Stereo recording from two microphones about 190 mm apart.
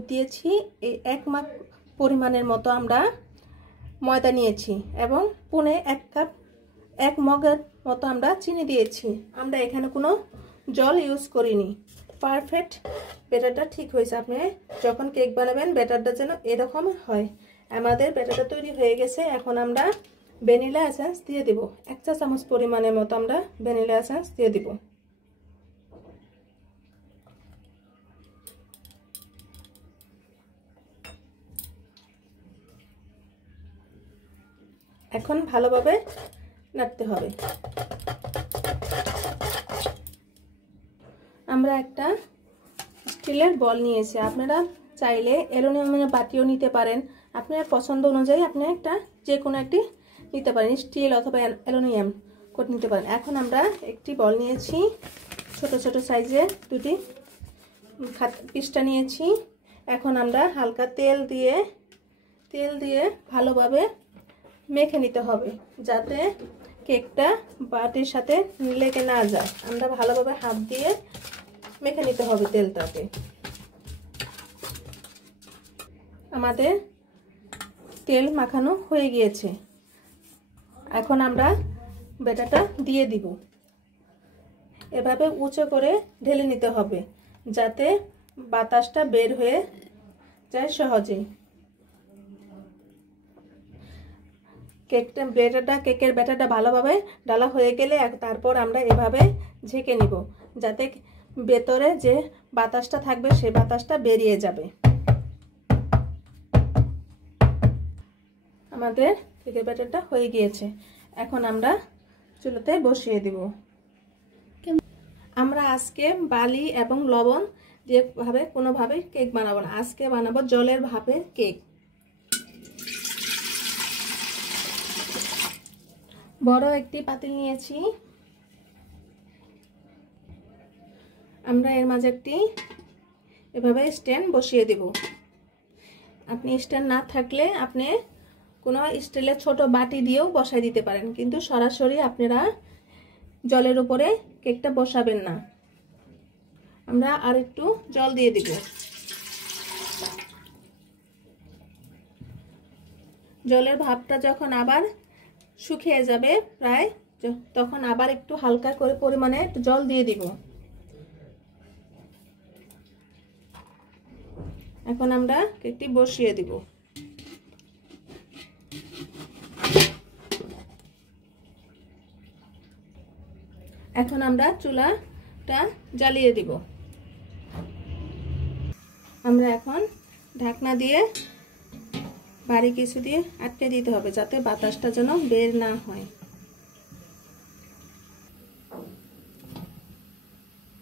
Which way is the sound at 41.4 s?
30° right (ahead or behind).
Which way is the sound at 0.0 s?
35° right (ahead or behind).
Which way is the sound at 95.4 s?
35° right (ahead or behind).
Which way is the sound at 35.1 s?
40° right (ahead or behind).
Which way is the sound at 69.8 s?
40° right (ahead or behind).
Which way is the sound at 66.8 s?
35° right (ahead or behind).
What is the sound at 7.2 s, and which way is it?
A woman's voice, 35° right (ahead or behind).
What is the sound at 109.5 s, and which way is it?
Speech, 35° right (ahead or behind).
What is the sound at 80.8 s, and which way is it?
A woman's voice, 35° right (ahead or behind).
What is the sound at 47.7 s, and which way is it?
Speech, 30° right (ahead or behind).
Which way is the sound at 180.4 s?
45° left (ahead or behind).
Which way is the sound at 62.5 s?
45° right (ahead or behind).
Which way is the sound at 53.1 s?
40° right (ahead or behind).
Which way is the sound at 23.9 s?
40° right (ahead or behind).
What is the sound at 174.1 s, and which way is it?
A woman's voice, 35° left (ahead or behind).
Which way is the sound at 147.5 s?
50° left (ahead or behind).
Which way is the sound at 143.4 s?
10° left (ahead or behind).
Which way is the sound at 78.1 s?
35° right (ahead or behind).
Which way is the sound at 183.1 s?
45° left (ahead or behind).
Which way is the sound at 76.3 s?
35° right (ahead or behind).